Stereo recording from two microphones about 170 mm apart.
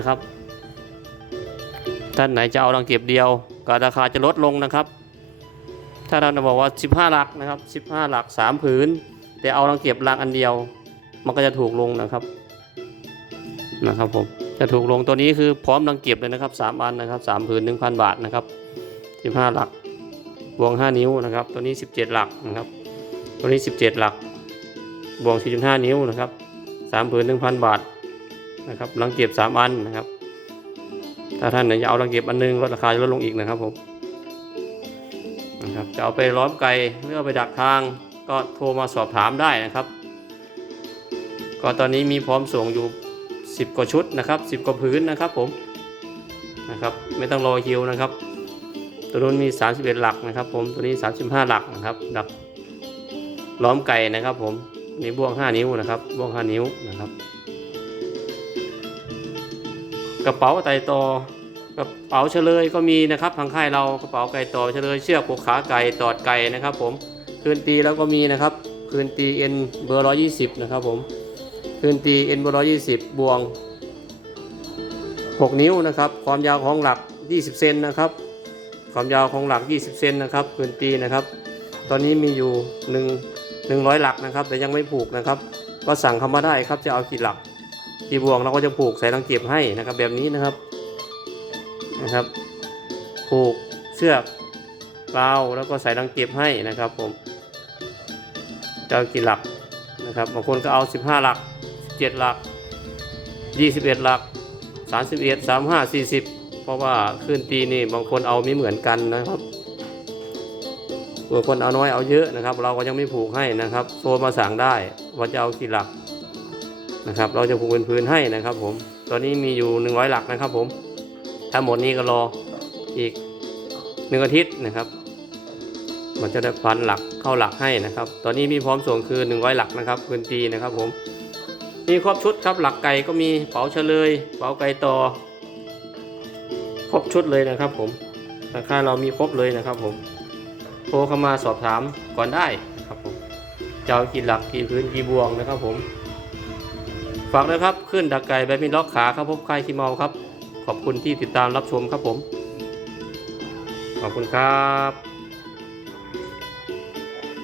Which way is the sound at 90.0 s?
20° left (ahead or behind).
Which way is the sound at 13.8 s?
55° right (ahead or behind).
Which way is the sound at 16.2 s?
30° right (ahead or behind).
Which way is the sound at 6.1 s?
55° right (ahead or behind).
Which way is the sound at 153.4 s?
45° left (ahead or behind).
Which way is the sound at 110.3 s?
25° left (ahead or behind).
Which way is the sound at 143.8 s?
Centre (ahead or behind).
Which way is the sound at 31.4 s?
5° left (ahead or behind).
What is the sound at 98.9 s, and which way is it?
Speech, 10° left (ahead or behind).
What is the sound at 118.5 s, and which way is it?
Speech, 25° left (ahead or behind).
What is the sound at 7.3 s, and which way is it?
Speech, 20° right (ahead or behind).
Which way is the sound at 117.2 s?
15° left (ahead or behind).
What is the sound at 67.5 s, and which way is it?
Speech, 20° left (ahead or behind).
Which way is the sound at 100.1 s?
25° left (ahead or behind).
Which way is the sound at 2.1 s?
90° right.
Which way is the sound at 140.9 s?
5° right (ahead or behind).